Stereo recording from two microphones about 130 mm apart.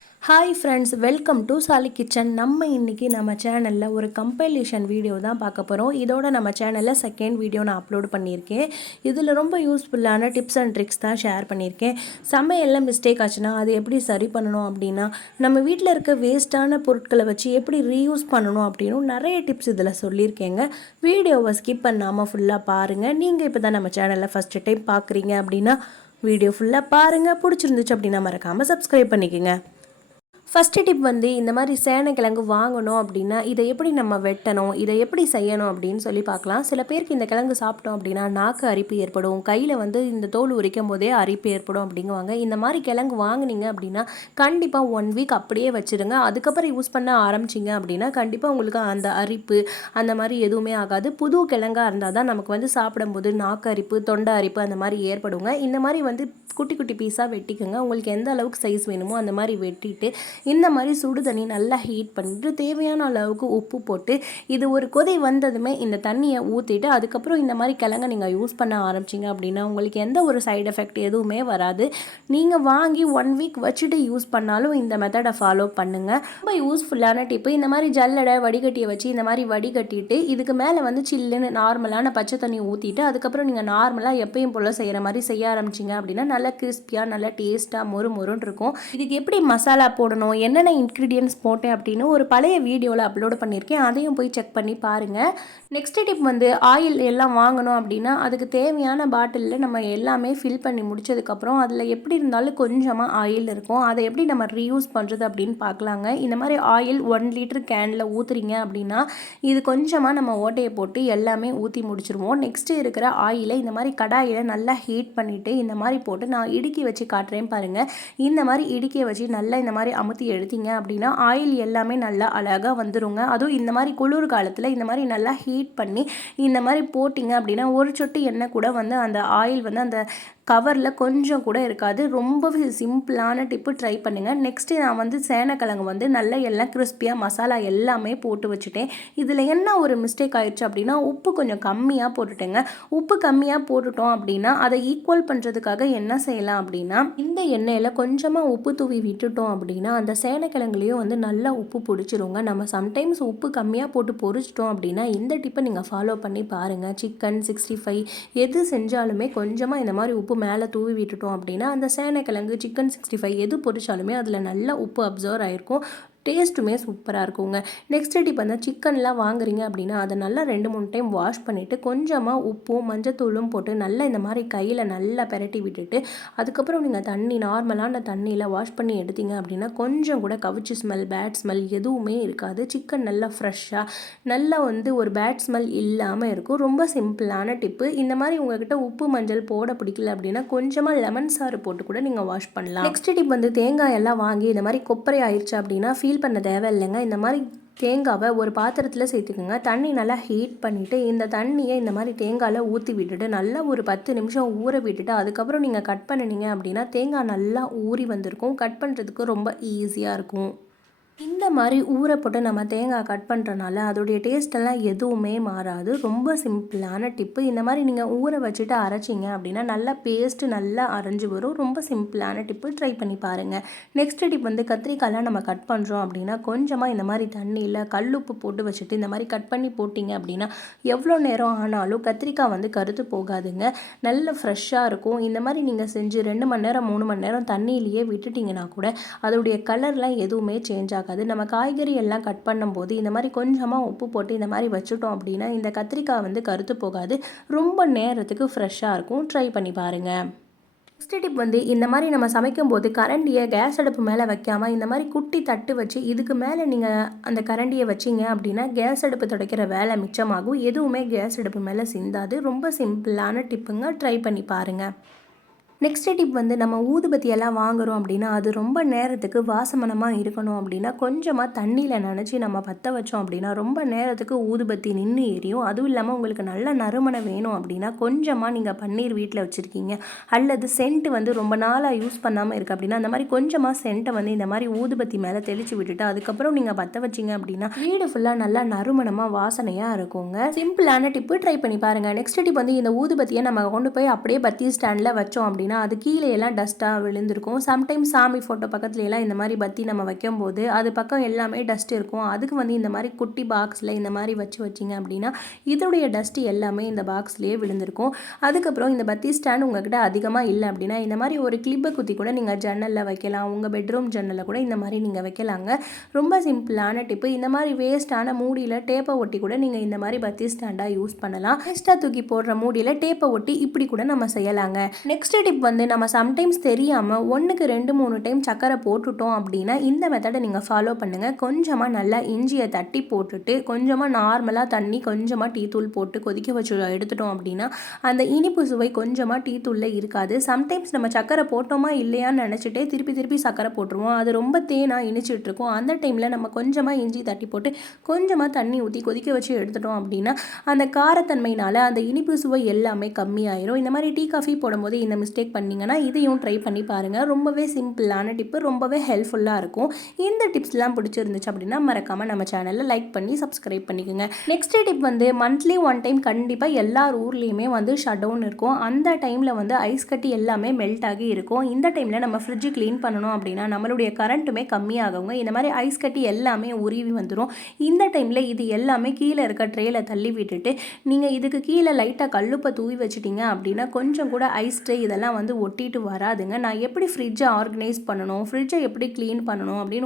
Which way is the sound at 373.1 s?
5° left (ahead or behind).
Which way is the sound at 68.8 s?
45° left (ahead or behind).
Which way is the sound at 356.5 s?
35° left (ahead or behind).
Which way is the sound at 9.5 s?
50° left (ahead or behind).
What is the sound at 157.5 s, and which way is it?
A woman's voice, 35° left (ahead or behind).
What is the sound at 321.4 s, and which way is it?
A woman's voice, 30° left (ahead or behind).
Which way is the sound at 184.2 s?
30° left (ahead or behind).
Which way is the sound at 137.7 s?
25° left (ahead or behind).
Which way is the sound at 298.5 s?
30° left (ahead or behind).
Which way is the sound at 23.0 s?
45° left (ahead or behind).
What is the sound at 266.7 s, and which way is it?
Speech, 15° left (ahead or behind).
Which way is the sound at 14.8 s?
40° left (ahead or behind).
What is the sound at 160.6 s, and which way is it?
A woman's voice, 30° left (ahead or behind).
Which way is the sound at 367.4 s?
35° left (ahead or behind).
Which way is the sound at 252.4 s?
20° left (ahead or behind).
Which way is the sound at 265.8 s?
25° left (ahead or behind).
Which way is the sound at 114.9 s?
25° left (ahead or behind).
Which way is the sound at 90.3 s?
50° left (ahead or behind).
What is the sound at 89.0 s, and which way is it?
Speech, 45° left (ahead or behind).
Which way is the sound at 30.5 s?
40° left (ahead or behind).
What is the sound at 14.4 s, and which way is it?
Speech, 30° left (ahead or behind).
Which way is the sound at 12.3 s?
40° left (ahead or behind).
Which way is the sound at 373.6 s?
20° left (ahead or behind).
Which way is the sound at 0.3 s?
60° left (ahead or behind).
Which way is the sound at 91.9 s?
85° left.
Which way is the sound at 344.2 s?
30° left (ahead or behind).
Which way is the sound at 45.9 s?
35° left (ahead or behind).